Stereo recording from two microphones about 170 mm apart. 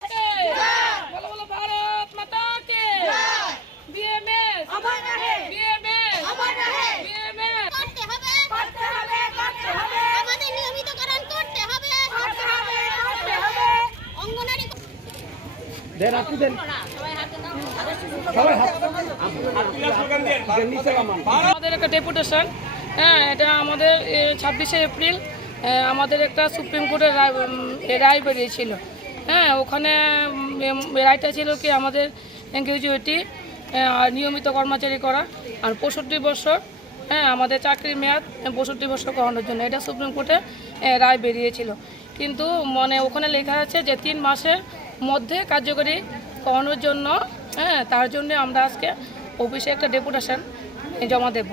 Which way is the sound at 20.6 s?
55° right (ahead or behind).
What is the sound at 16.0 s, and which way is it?
A man's voice, 55° right (ahead or behind).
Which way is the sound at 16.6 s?
Centre (ahead or behind).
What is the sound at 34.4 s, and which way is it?
Speech, 35° left (ahead or behind).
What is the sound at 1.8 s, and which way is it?
Child singing, 35° left (ahead or behind).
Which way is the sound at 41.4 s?
Centre (ahead or behind).